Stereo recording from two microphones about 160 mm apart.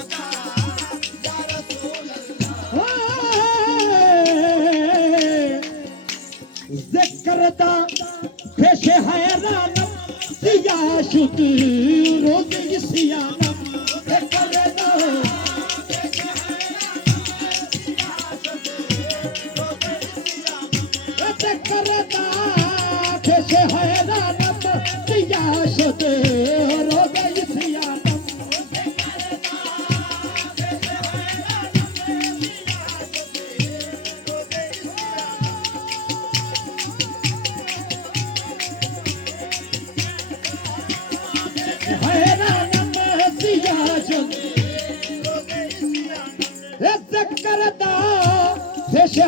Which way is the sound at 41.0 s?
65° left (ahead or behind).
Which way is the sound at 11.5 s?
60° left (ahead or behind).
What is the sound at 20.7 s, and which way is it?
Music, 65° left (ahead or behind).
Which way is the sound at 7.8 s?
55° left (ahead or behind).